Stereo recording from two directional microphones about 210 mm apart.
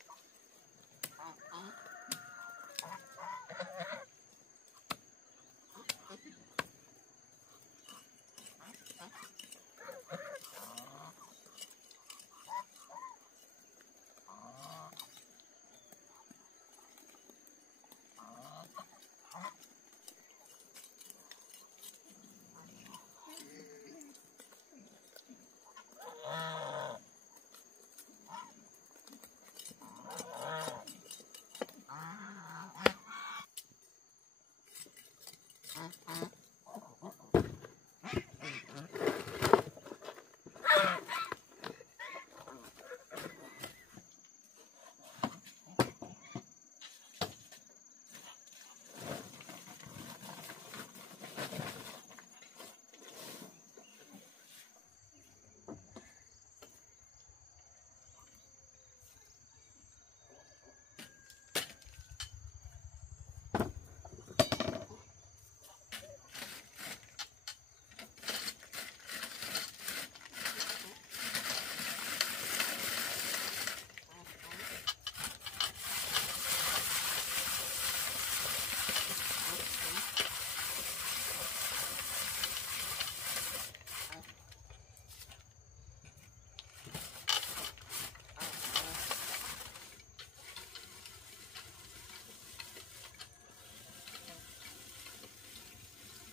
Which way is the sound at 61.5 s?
Centre (ahead or behind).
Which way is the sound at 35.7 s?
15° left (ahead or behind).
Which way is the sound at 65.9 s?
Centre (ahead or behind).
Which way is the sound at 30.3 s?
15° right (ahead or behind).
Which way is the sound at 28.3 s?
20° right (ahead or behind).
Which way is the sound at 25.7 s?
20° right (ahead or behind).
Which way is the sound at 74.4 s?
Centre (ahead or behind).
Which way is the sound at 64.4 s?
15° right (ahead or behind).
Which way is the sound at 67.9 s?
Centre (ahead or behind).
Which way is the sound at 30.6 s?
5° right (ahead or behind).